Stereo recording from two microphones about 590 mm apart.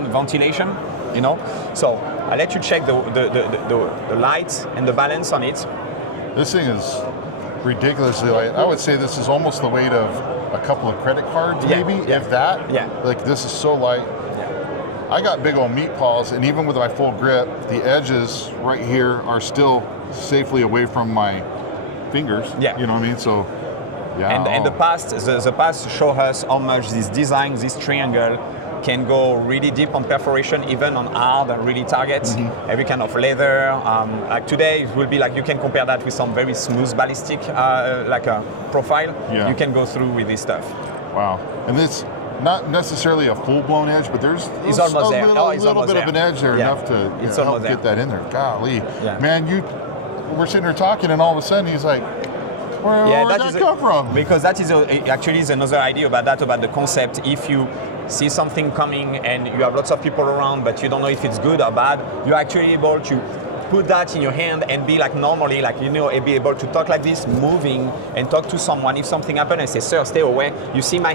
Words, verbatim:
ventilation, you know. So I'll let you check the the, the, the, the lights and the balance on it. This thing is ridiculously light. I would say this is almost the weight of a couple of credit cards, yeah, maybe, yeah. if that. Yeah. Like this is so light. Yeah. I got big old meat paws, and even with my full grip, the edges right here are still safely away from my fingers. Yeah. You know what I mean? So, yeah. And, oh. and the past, the, the past show us how much this design, this triangle, can go really deep on perforation, even on hard and really targets, mm-hmm. every kind of leather. Um, like today, it will be like you can compare that with some very smooth ballistic, uh, like a profile. Yeah. You can go through with this stuff. Wow, and it's not necessarily a full-blown edge, but there's it's a, almost a there. little, oh, it's little bit there. of an edge there, yeah. enough to you know, help there. get that in there. Golly, yeah. man, you, we're sitting here talking, and all of a sudden he's like, Where, yeah, where did that come a, from? Because that is a, actually is another idea about that, about the concept. If you see something coming and you have lots of people around, but you don't know if it's good or bad, you're actually able to put that in your hand and be like normally, like, you know, be able to talk like this, moving and talk to someone. If something happens and say, sir, stay away. You see my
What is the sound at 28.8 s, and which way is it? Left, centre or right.
A man's voice, right.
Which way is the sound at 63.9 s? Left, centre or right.
Right.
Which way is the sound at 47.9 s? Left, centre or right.
Left.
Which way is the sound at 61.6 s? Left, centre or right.
Right.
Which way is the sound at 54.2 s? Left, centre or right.
Right.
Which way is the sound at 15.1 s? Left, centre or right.
Left.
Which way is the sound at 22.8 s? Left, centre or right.
Left.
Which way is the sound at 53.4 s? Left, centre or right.
Left.